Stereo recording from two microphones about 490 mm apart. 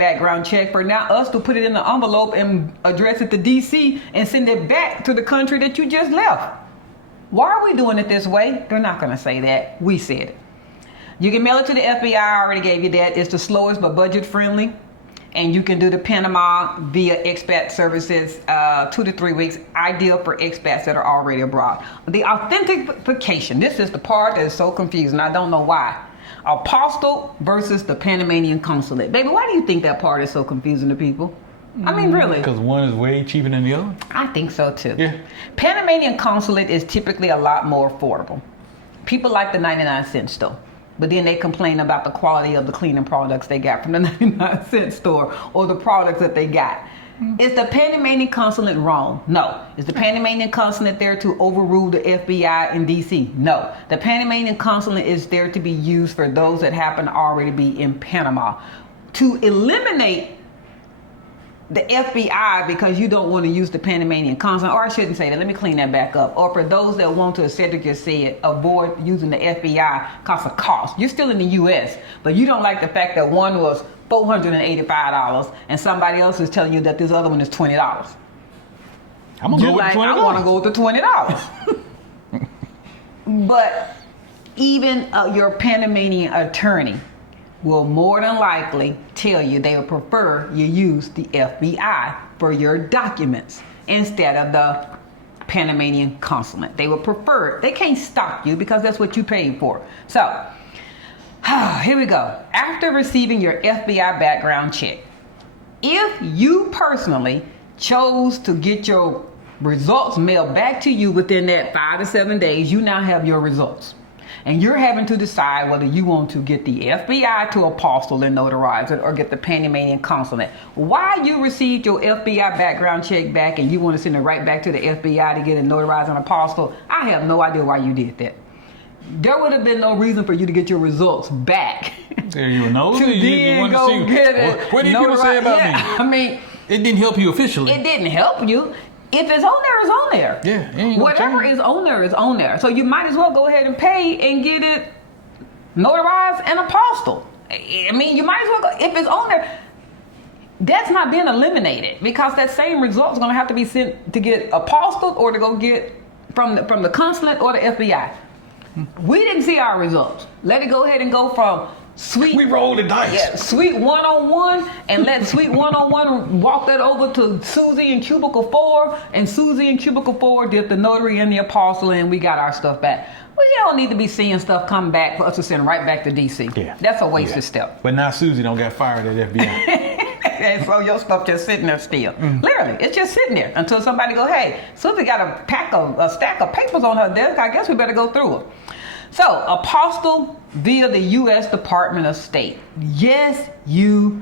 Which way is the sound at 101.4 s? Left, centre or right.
Left.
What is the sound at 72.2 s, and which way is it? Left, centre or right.
A woman's voice, left.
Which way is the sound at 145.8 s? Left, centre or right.
Left.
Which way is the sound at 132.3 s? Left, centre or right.
Right.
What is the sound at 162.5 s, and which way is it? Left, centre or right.
Speech, right.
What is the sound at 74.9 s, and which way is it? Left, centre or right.
A woman's voice, left.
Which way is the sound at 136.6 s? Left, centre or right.
Right.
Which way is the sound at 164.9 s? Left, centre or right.
Left.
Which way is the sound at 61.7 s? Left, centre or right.
Left.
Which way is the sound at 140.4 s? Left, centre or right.
Right.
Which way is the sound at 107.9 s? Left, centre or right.
Left.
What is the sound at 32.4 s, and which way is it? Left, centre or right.
Speech, right.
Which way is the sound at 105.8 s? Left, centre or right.
Left.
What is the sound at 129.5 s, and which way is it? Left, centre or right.
A woman's voice, left.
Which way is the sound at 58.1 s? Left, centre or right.
Left.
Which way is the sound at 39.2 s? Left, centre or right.
Left.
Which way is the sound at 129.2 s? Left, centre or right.
Left.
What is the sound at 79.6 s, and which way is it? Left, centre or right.
A woman's voice, left.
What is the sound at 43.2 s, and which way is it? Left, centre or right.
A woman's voice, left.